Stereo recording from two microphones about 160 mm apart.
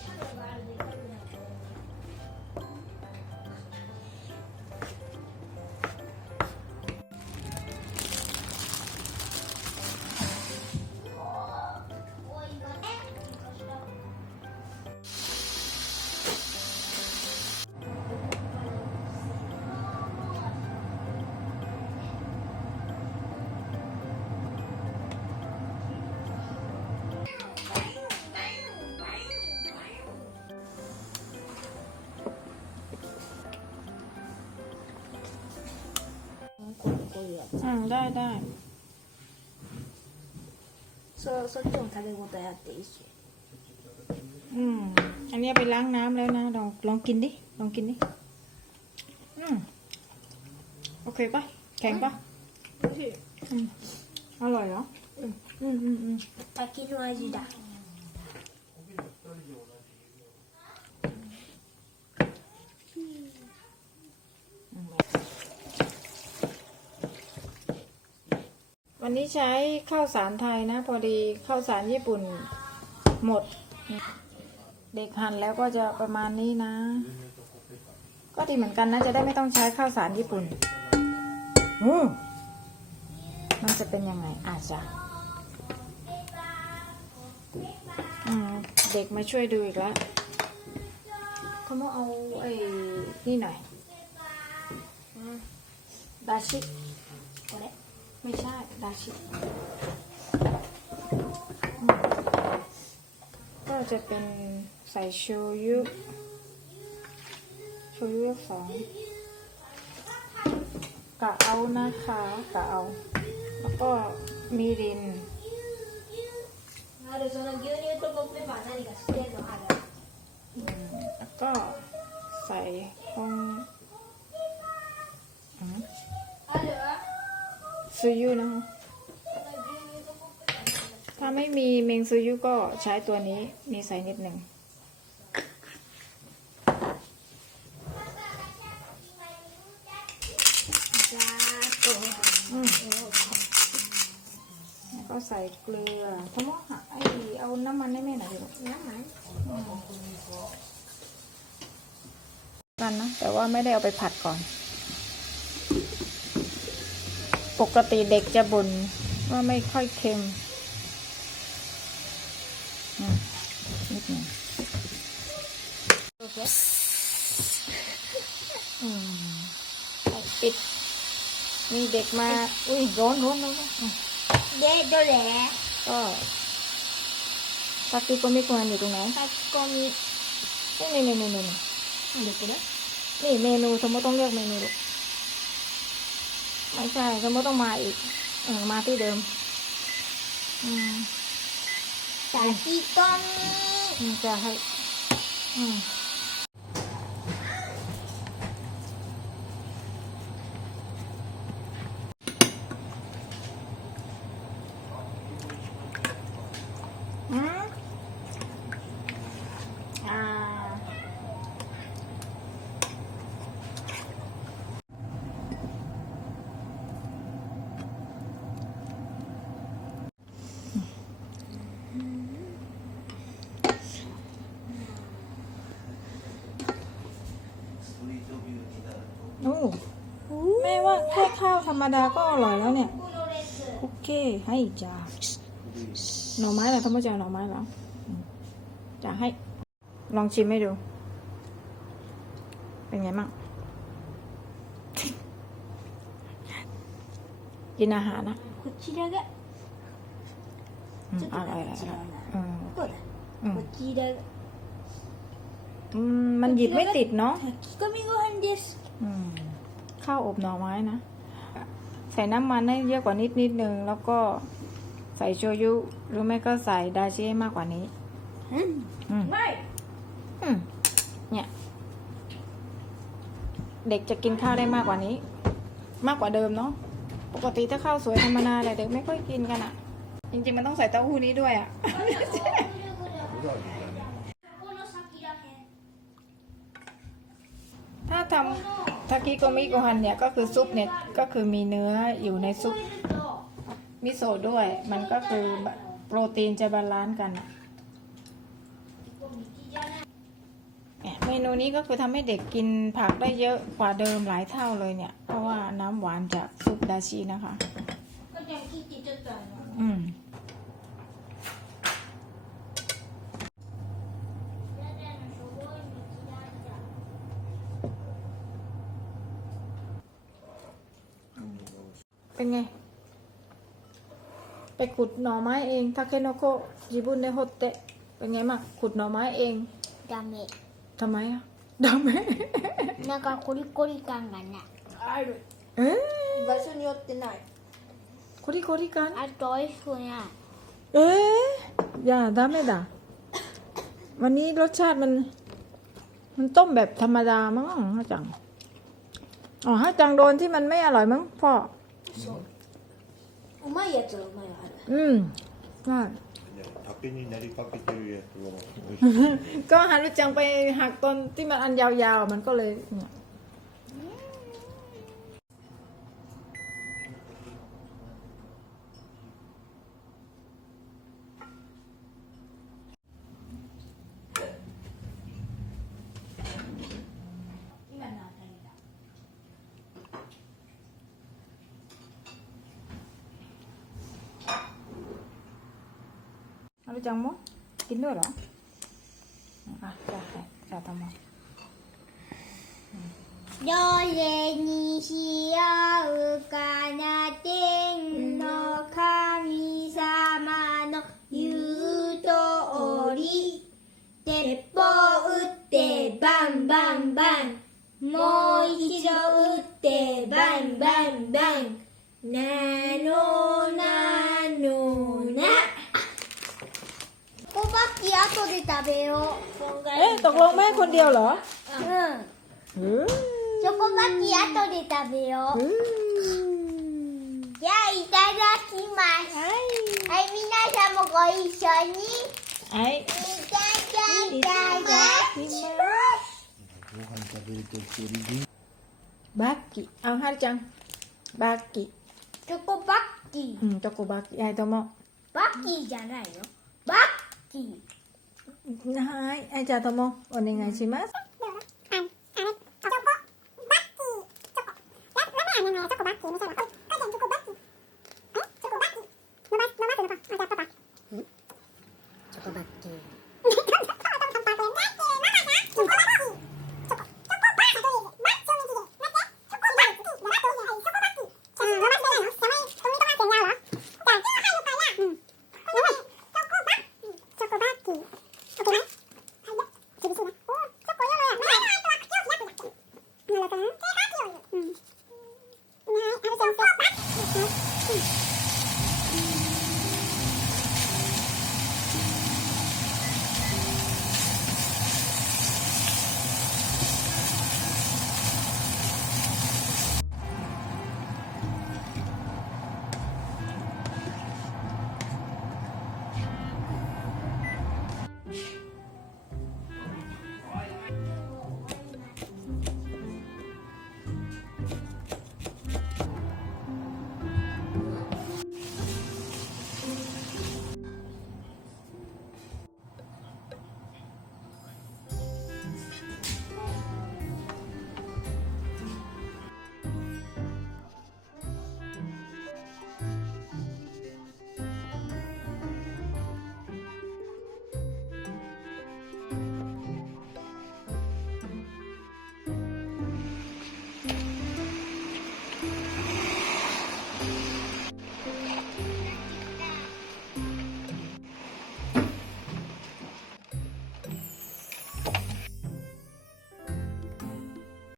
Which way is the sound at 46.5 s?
45° right (ahead or behind).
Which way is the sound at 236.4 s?
30° left (ahead or behind).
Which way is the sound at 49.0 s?
50° right (ahead or behind).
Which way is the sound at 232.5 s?
30° left (ahead or behind).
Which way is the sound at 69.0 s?
40° right (ahead or behind).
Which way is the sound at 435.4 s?
30° left (ahead or behind).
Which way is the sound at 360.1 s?
45° right (ahead or behind).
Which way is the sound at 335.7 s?
20° right (ahead or behind).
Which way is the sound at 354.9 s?
30° right (ahead or behind).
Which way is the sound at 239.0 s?
35° left (ahead or behind).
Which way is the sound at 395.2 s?
20° left (ahead or behind).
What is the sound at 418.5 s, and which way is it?
A child's voice, 15° left (ahead or behind).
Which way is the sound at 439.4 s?
25° left (ahead or behind).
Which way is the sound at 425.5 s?
25° left (ahead or behind).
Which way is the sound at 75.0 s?
25° right (ahead or behind).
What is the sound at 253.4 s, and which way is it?
A woman's voice, 5° left (ahead or behind).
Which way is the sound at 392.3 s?
60° right (ahead or behind).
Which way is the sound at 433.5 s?
30° right (ahead or behind).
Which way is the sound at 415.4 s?
30° left (ahead or behind).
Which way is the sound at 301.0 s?
45° right (ahead or behind).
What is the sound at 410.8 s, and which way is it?
Child singing, 25° right (ahead or behind).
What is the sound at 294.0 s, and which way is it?
A woman's voice, 55° right (ahead or behind).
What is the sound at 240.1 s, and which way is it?
Speech, 5° right (ahead or behind).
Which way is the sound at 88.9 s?
40° right (ahead or behind).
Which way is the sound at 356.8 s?
65° left (ahead or behind).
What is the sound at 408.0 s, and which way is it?
Female singing, 30° left (ahead or behind).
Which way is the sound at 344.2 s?
20° right (ahead or behind).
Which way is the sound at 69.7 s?
35° right (ahead or behind).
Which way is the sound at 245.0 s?
10° right (ahead or behind).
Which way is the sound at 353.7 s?
20° left (ahead or behind).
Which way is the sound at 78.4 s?
25° right (ahead or behind).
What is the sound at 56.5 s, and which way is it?
A woman's voice, 20° right (ahead or behind).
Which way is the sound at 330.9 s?
25° right (ahead or behind).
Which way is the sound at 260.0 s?
5° left (ahead or behind).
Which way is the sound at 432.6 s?
45° left (ahead or behind).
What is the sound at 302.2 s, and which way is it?
Speech, 45° right (ahead or behind).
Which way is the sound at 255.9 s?
5° left (ahead or behind).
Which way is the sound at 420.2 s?
35° left (ahead or behind).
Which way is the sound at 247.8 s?
Centre (ahead or behind).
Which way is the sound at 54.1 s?
40° right (ahead or behind).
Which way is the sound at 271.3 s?
5° left (ahead or behind).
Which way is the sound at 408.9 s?
35° left (ahead or behind).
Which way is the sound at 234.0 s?
35° left (ahead or behind).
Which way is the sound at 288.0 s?
55° right (ahead or behind).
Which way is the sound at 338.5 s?
25° right (ahead or behind).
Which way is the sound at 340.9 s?
30° right (ahead or behind).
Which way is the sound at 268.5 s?
50° right (ahead or behind).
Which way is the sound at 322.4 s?
20° right (ahead or behind).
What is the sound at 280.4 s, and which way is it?
A woman's voice, 50° right (ahead or behind).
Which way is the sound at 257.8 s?
35° right (ahead or behind).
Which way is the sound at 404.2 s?
20° left (ahead or behind).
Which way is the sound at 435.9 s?
15° left (ahead or behind).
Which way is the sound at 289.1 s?
45° right (ahead or behind).